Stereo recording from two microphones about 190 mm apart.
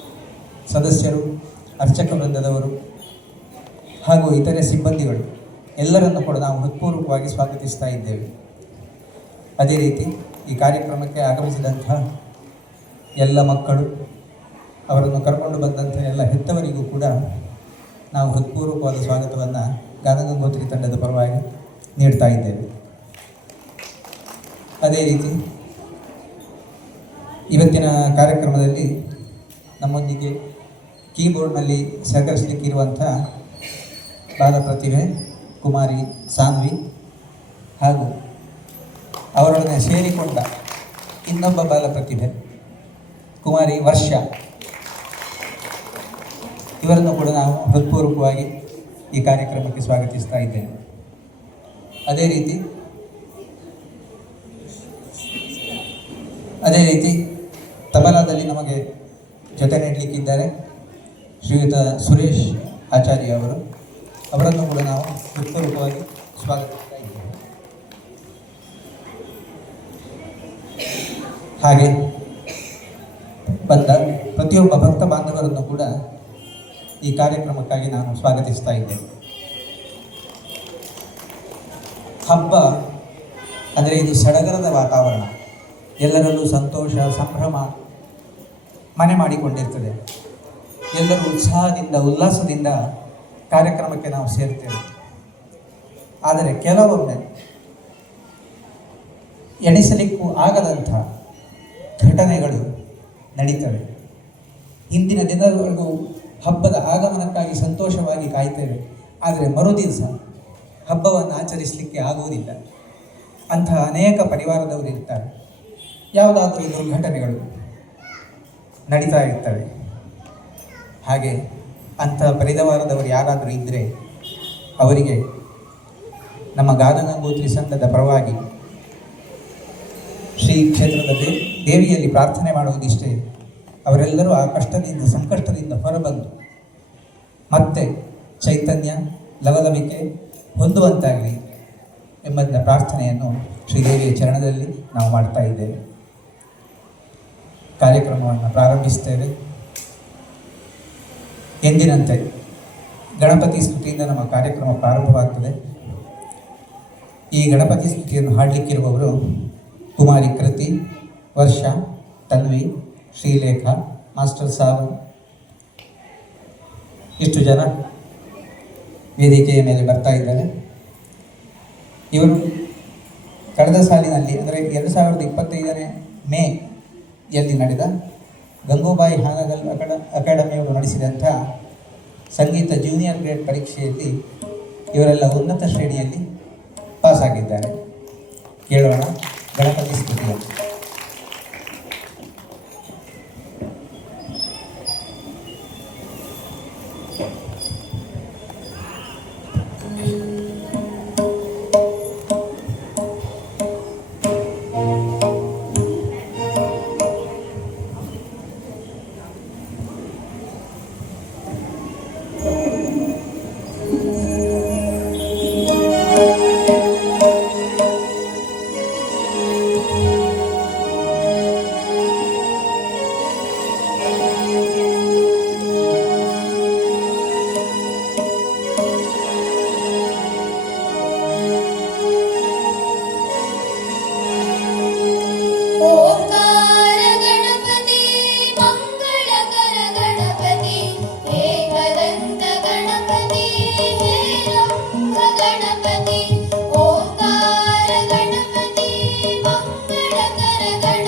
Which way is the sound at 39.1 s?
30° left (ahead or behind).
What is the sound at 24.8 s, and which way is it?
A man's voice, 65° left (ahead or behind).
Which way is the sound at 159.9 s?
70° left (ahead or behind).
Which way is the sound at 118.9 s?
10° right (ahead or behind).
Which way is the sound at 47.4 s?
25° left (ahead or behind).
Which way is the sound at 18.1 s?
70° left (ahead or behind).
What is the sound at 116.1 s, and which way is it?
A man's voice, 40° right (ahead or behind).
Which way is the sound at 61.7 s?
65° left (ahead or behind).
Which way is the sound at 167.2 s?
70° left (ahead or behind).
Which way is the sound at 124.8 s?
5° left (ahead or behind).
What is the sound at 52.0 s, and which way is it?
A man's voice, 60° left (ahead or behind).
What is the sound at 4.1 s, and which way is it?
A man's voice, 65° left (ahead or behind).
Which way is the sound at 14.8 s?
70° left (ahead or behind).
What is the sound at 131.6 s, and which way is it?
A man's voice, 60° left (ahead or behind).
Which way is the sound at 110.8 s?
65° right (ahead or behind).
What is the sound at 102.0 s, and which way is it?
A man's voice, 35° right (ahead or behind).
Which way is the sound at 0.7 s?
65° left (ahead or behind).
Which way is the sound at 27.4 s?
65° left (ahead or behind).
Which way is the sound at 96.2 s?
20° right (ahead or behind).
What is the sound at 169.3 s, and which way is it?
Speech, 55° left (ahead or behind).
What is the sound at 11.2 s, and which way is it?
A man's voice, 70° left (ahead or behind).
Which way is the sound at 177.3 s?
40° left (ahead or behind).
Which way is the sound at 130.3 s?
40° left (ahead or behind).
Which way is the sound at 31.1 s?
65° left (ahead or behind).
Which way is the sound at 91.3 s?
5° right (ahead or behind).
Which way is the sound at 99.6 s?
30° right (ahead or behind).